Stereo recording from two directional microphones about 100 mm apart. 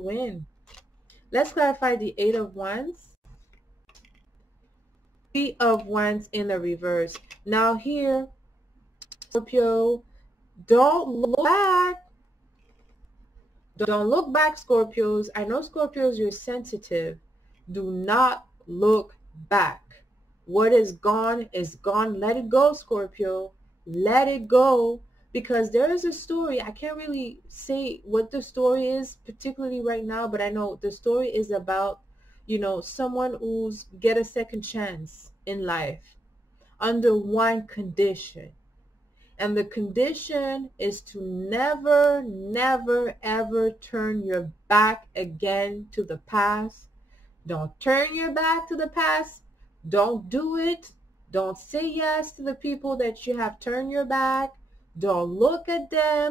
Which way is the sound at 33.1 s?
Centre (ahead or behind).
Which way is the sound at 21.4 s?
20° left (ahead or behind).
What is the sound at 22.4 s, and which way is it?
Speech, centre (ahead or behind).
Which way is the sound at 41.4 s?
20° left (ahead or behind).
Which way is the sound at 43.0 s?
20° left (ahead or behind).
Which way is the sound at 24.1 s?
20° left (ahead or behind).